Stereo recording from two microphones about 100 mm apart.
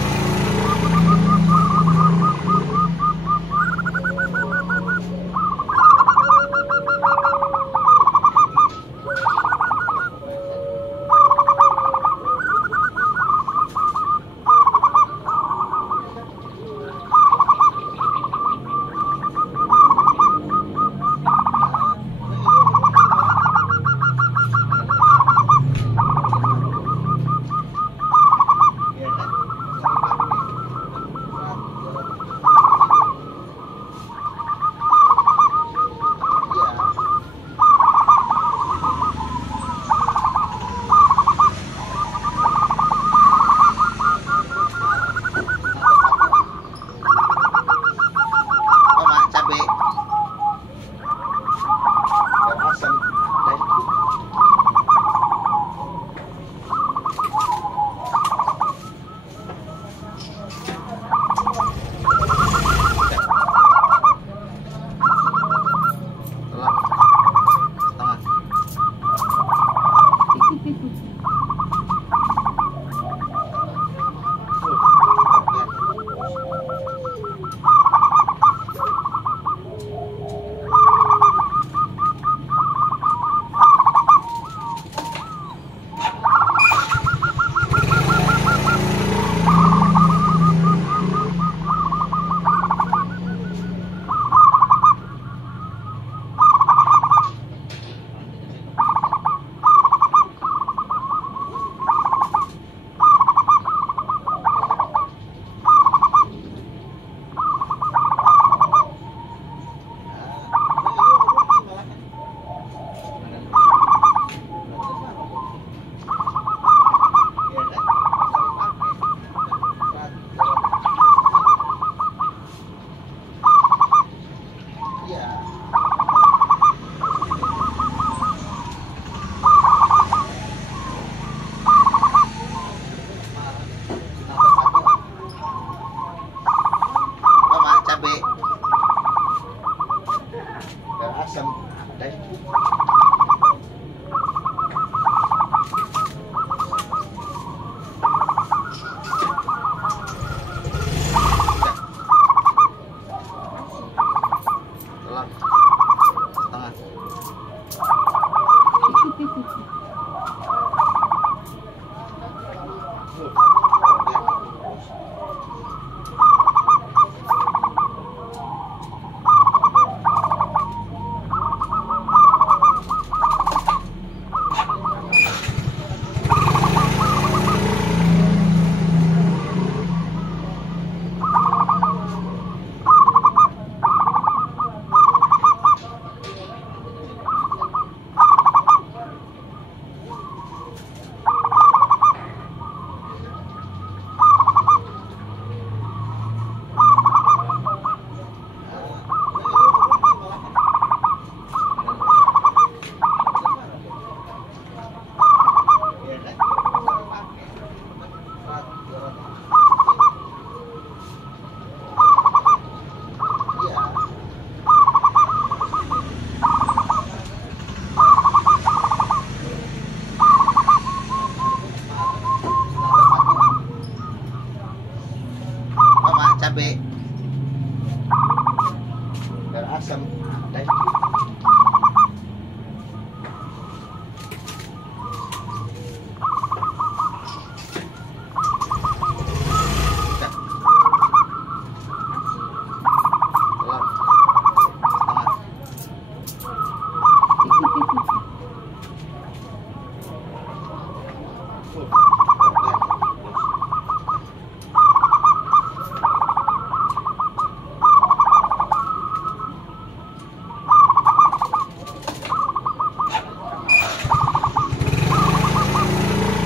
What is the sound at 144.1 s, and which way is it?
Bird, 5° left (ahead or behind).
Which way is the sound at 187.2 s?
5° left (ahead or behind).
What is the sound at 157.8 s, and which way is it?
Bird, 10° left (ahead or behind).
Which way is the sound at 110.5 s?
5° left (ahead or behind).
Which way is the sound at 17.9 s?
Centre (ahead or behind).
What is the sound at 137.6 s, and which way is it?
Goose, 45° right (ahead or behind).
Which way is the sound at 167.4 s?
10° left (ahead or behind).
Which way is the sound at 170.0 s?
5° left (ahead or behind).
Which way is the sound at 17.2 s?
10° right (ahead or behind).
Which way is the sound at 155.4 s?
10° right (ahead or behind).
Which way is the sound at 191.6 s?
10° right (ahead or behind).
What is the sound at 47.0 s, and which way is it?
Bird, 35° right (ahead or behind).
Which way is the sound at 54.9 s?
Centre (ahead or behind).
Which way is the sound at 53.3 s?
5° left (ahead or behind).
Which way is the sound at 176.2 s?
10° left (ahead or behind).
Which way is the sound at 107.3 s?
5° left (ahead or behind).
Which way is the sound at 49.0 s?
45° right (ahead or behind).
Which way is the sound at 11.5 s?
5° left (ahead or behind).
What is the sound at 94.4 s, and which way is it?
Owl, 5° right (ahead or behind).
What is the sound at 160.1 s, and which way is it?
Bird, centre (ahead or behind).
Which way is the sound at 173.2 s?
5° left (ahead or behind).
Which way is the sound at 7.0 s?
Centre (ahead or behind).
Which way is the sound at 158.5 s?
10° right (ahead or behind).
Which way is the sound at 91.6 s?
5° left (ahead or behind).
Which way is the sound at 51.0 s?
Centre (ahead or behind).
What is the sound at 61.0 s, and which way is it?
Owl, 5° left (ahead or behind).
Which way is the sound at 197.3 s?
5° left (ahead or behind).